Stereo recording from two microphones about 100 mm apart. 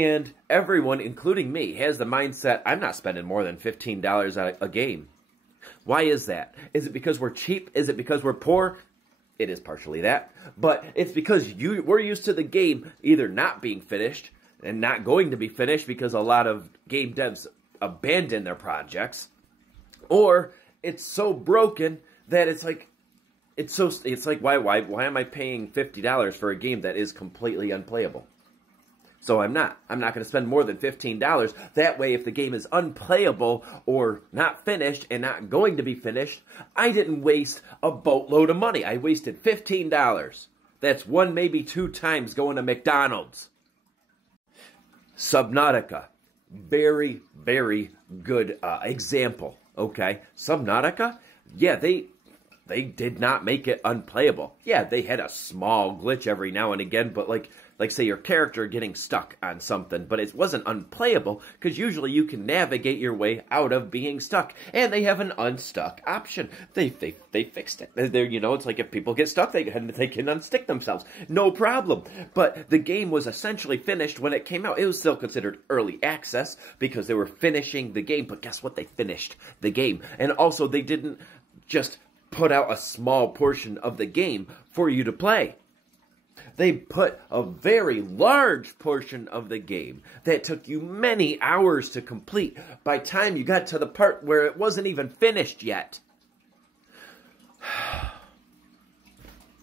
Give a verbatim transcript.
And everyone, including me, has the mindset, I'm not spending more than fifteen dollars a, a game. Why is that? Is it because we're cheap? Is it because we're poor? It is partially that. But it's because you we're used to the game either not being finished and not going to be finished because a lot of game devs abandon their projects. Or it's so broken that it's like, it's so it's like why why why am I paying fifty dollars for a game that is completely unplayable? So I'm not. I'm not going to spend more than fifteen dollars. That way, if the game is unplayable or not finished and not going to be finished, I didn't waste a boatload of money. I wasted fifteen dollars. That's one, maybe two times going to McDonald's. Subnautica. Very, very good uh, example. Okay? Subnautica? Yeah, they... They did not make it unplayable. Yeah, they had a small glitch every now and again, but like, like say your character getting stuck on something, but it wasn't unplayable because usually you can navigate your way out of being stuck, and they have an unstuck option. They they they fixed it. They're, you know, it's like if people get stuck, they can they can unstick themselves, no problem. But the game was essentially finished when it came out. It was still considered early access because they were finishing the game. But guess what? They finished the game, and also they didn't just put out a small portion of the game for you to play. They put a very large portion of the game that took you many hours to complete by the time you got to the part where it wasn't even finished yet.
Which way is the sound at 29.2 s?
20° left (ahead or behind).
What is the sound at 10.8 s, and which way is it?
Speech, 20° left (ahead or behind).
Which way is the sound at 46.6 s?
30° left (ahead or behind).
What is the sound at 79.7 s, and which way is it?
Speech, 15° left (ahead or behind).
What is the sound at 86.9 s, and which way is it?
Speech, 30° left (ahead or behind).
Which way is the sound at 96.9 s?
20° left (ahead or behind).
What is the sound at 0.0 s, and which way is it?
Speech, 20° left (ahead or behind).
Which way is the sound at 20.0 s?
15° left (ahead or behind).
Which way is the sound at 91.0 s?
15° left (ahead or behind).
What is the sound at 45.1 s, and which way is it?
Speech, 20° left (ahead or behind).